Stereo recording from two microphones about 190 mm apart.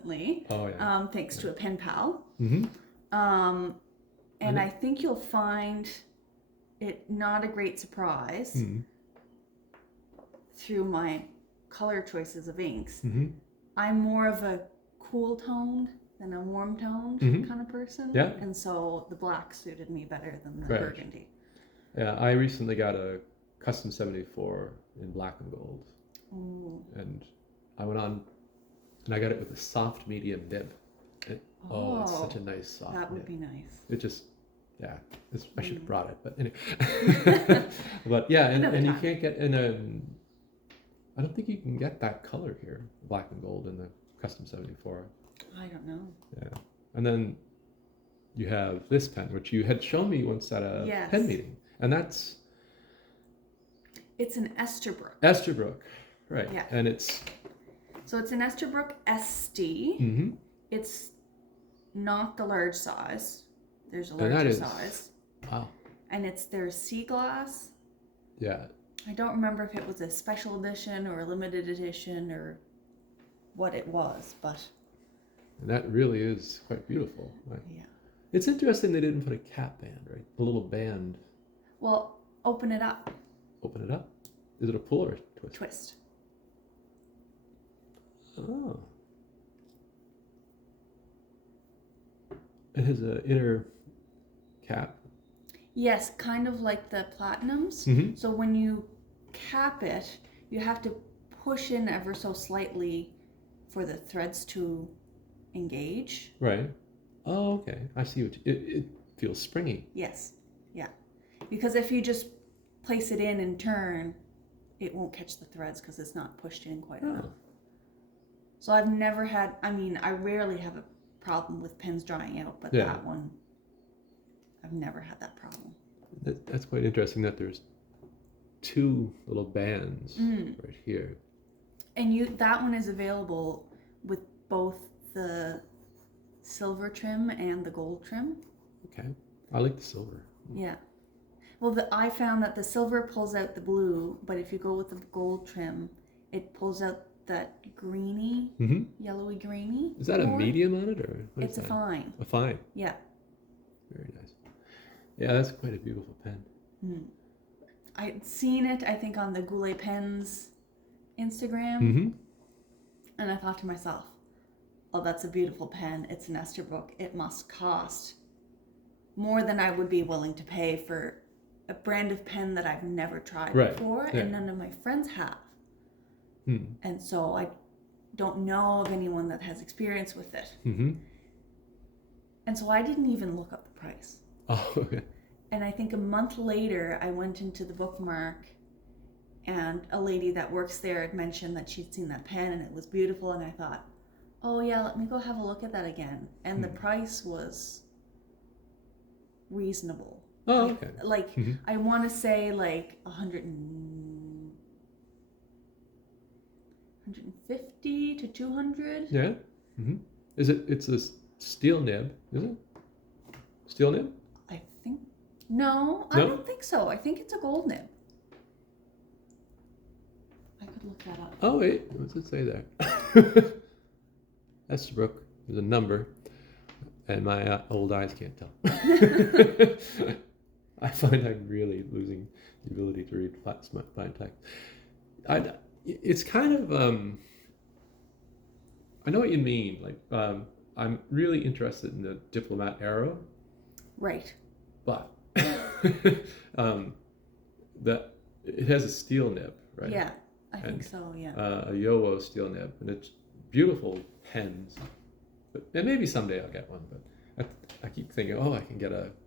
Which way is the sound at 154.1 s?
60° left (ahead or behind).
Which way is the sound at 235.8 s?
60° left (ahead or behind).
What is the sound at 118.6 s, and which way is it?
A woman's voice, 60° right (ahead or behind).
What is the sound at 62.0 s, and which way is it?
Speech, 65° right (ahead or behind).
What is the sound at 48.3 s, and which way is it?
Speech, 60° left (ahead or behind).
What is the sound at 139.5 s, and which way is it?
Speech, 60° left (ahead or behind).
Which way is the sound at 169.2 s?
60° right (ahead or behind).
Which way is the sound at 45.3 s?
65° right (ahead or behind).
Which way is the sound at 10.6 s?
60° right (ahead or behind).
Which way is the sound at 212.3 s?
55° left (ahead or behind).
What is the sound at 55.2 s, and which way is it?
Speech, 60° left (ahead or behind).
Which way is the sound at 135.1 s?
60° right (ahead or behind).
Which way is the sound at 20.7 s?
60° left (ahead or behind).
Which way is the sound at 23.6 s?
60° left (ahead or behind).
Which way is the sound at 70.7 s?
60° right (ahead or behind).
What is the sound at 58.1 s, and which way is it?
Speech, 65° right (ahead or behind).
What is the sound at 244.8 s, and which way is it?
Speech, 65° left (ahead or behind).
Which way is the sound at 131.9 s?
60° right (ahead or behind).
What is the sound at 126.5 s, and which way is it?
Speech, 55° left (ahead or behind).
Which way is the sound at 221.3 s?
55° left (ahead or behind).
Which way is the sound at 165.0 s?
60° right (ahead or behind).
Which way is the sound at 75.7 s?
60° left (ahead or behind).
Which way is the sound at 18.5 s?
60° right (ahead or behind).